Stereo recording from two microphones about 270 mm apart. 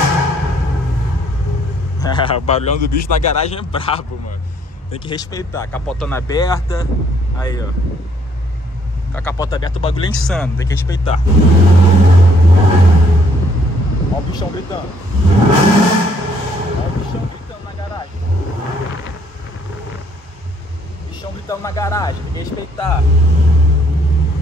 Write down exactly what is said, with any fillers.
O barulhão do bicho na garagem é brabo, mano. Tem que respeitar. Capotona aberta. Aí, ó. Com a capota aberta o bagulho é insano. Tem que respeitar. Ó o bichão gritando. Ó o bichão gritando na garagem. O bichão gritando na garagem. Tem que respeitar.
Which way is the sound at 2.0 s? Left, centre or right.
Centre.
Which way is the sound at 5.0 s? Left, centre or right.
Centre.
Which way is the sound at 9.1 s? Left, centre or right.
Centre.